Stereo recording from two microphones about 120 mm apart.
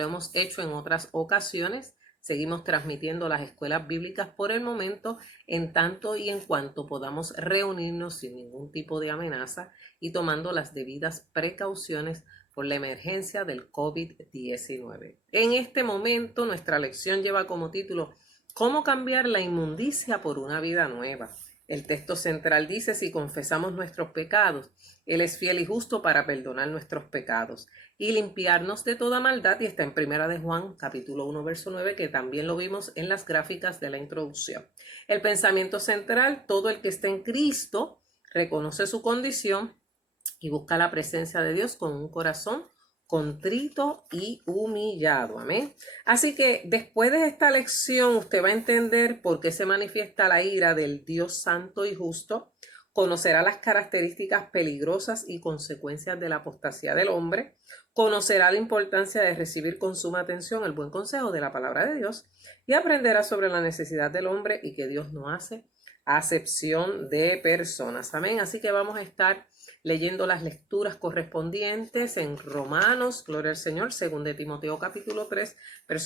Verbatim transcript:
Lo hemos hecho en otras ocasiones. Seguimos transmitiendo las escuelas bíblicas por el momento, en tanto y en cuanto podamos reunirnos sin ningún tipo de amenaza y tomando las debidas precauciones por la emergencia del COVID diecinueve. En este momento nuestra lección lleva como título ¿Cómo cambiar la inmundicia por una vida nueva? El texto central dice: si confesamos nuestros pecados, Él es fiel y justo para perdonar nuestros pecados y limpiarnos de toda maldad. Y está en Primera de Juan, capítulo uno, verso nueve, que también lo vimos en las gráficas de la introducción. El pensamiento central: todo el que está en Cristo reconoce su condición y busca la presencia de Dios con un corazón contrito y humillado. Amén. Así que después de esta lección usted va a entender por qué se manifiesta la ira del Dios santo y justo, conocerá las características peligrosas y consecuencias de la apostasía del hombre, conocerá la importancia de recibir con suma atención el buen consejo de la palabra de Dios y aprenderá sobre la necesidad del hombre y que Dios no hace acepción de personas. Amén. Así que vamos a estar leyendo las lecturas correspondientes en Romanos, gloria al Señor, según de Timoteo capítulo tres, versos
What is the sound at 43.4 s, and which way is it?
Speech, 40° left (ahead or behind).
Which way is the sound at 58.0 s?
35° left (ahead or behind).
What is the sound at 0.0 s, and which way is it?
A woman's voice, 40° left (ahead or behind).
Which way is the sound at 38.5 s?
35° left (ahead or behind).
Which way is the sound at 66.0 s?
35° left (ahead or behind).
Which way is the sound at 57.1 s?
35° left (ahead or behind).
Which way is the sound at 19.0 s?
40° left (ahead or behind).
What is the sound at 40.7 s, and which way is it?
Speech, 30° left (ahead or behind).